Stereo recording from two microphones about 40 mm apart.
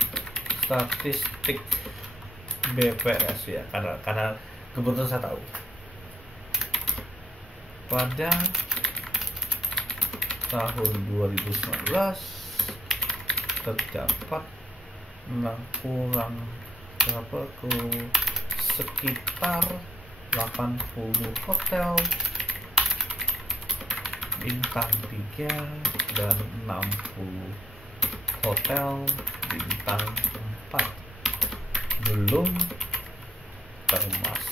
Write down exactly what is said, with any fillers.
statistik B P S ya, karena karena kebetulan saya tahu. Pada tahun dua ribu sembilan belas terdapat nah, kurang berapa ke sekitar delapan puluh hotel bintang tiga dan enam puluh hotel bintang empat, belum termasuk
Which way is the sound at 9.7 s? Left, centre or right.
Centre.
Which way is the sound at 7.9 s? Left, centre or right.
Centre.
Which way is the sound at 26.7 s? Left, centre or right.
Right.